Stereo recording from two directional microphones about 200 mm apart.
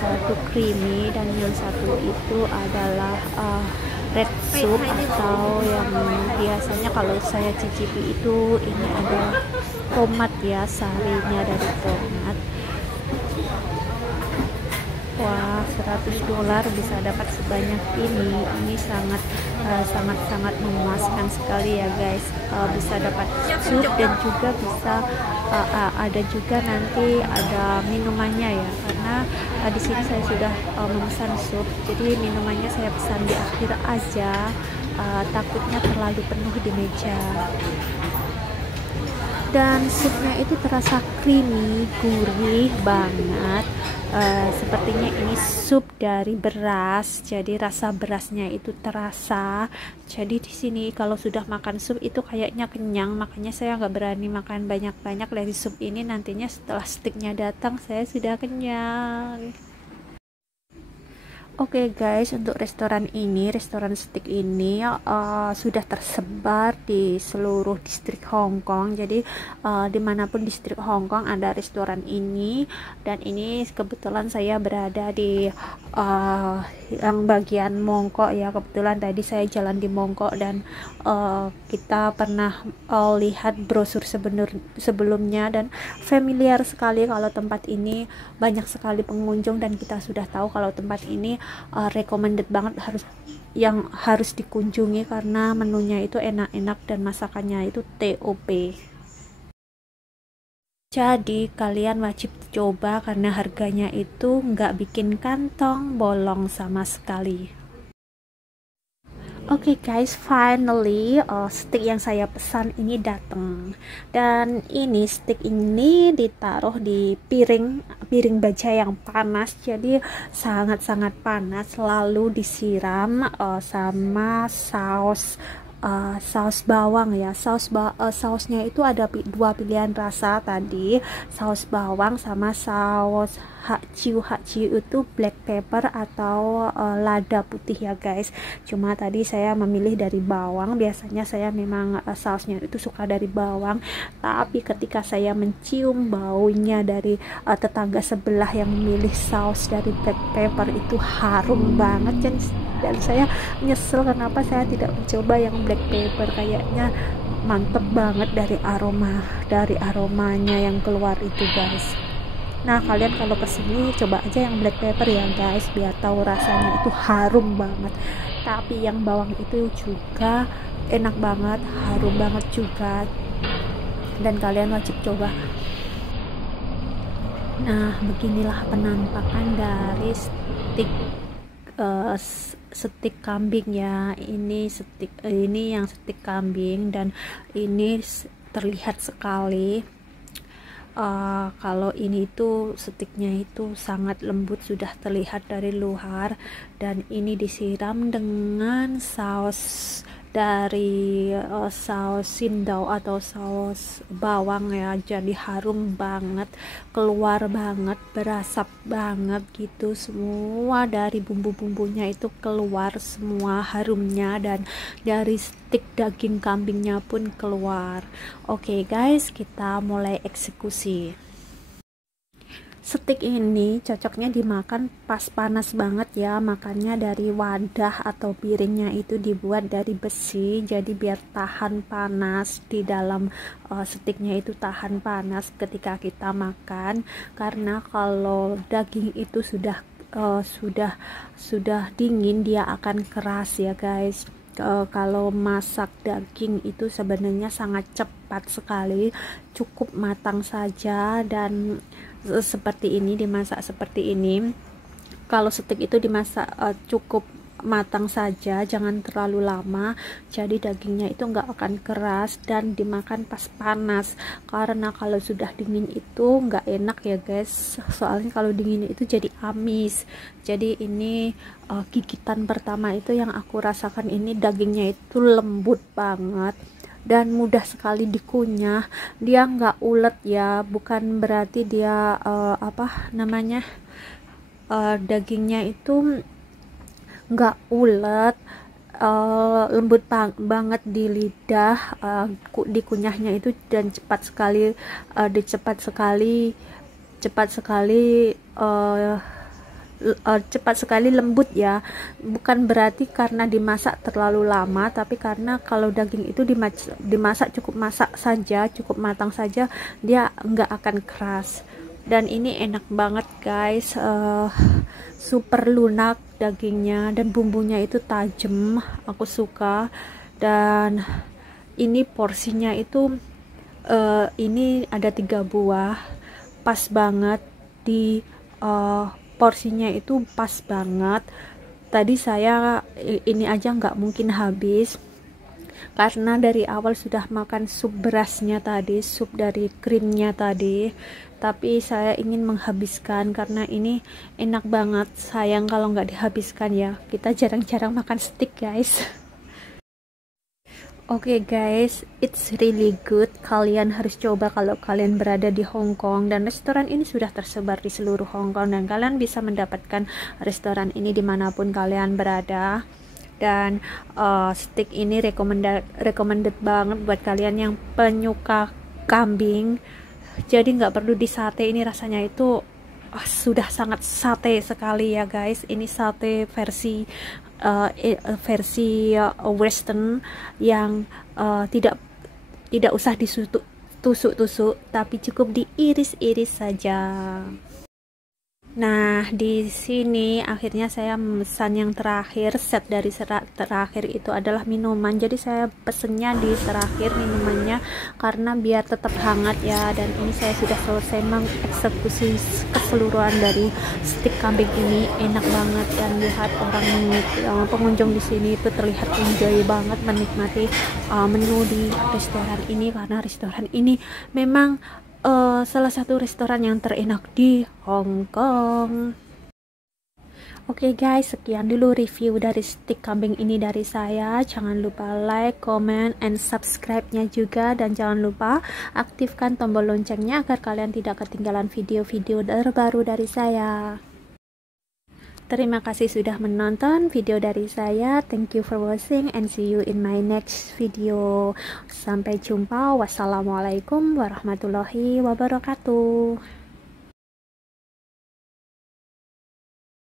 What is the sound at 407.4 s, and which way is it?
Speech, 5° right (ahead or behind).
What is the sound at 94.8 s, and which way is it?
A woman's voice, centre (ahead or behind).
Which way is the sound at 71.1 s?
10° right (ahead or behind).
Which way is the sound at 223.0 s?
10° right (ahead or behind).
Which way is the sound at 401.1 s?
5° right (ahead or behind).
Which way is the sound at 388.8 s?
Centre (ahead or behind).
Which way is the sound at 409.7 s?
5° right (ahead or behind).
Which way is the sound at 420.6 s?
10° right (ahead or behind).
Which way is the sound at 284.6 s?
Centre (ahead or behind).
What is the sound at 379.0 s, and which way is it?
A woman's voice, 5° right (ahead or behind).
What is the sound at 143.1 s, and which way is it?
A woman's voice, 5° right (ahead or behind).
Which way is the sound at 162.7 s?
15° right (ahead or behind).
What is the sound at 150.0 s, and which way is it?
A woman's voice, 10° right (ahead or behind).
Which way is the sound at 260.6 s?
5° right (ahead or behind).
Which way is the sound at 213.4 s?
Centre (ahead or behind).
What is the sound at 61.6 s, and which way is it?
A woman's voice, 10° right (ahead or behind).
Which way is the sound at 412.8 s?
5° right (ahead or behind).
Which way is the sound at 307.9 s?
10° right (ahead or behind).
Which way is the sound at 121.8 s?
15° right (ahead or behind).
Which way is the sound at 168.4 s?
10° right (ahead or behind).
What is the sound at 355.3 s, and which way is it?
A woman's voice, 5° right (ahead or behind).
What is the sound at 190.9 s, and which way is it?
Speech, centre (ahead or behind).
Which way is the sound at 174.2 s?
10° right (ahead or behind).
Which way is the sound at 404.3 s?
5° right (ahead or behind).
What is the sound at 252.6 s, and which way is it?
A woman's voice, 5° right (ahead or behind).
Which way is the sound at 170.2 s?
5° right (ahead or behind).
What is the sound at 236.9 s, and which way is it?
Speech, 10° right (ahead or behind).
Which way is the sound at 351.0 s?
5° right (ahead or behind).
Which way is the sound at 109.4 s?
5° right (ahead or behind).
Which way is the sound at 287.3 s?
10° right (ahead or behind).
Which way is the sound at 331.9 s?
10° right (ahead or behind).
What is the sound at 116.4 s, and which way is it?
Speech, 20° right (ahead or behind).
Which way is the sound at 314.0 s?
15° right (ahead or behind).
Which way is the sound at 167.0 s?
10° right (ahead or behind).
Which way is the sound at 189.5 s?
Centre (ahead or behind).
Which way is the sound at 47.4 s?
5° right (ahead or behind).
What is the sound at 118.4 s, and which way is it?
Speech, 10° right (ahead or behind).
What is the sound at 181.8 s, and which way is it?
A woman's voice, centre (ahead or behind).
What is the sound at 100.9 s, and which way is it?
A woman's voice, centre (ahead or behind).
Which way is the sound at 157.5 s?
10° right (ahead or behind).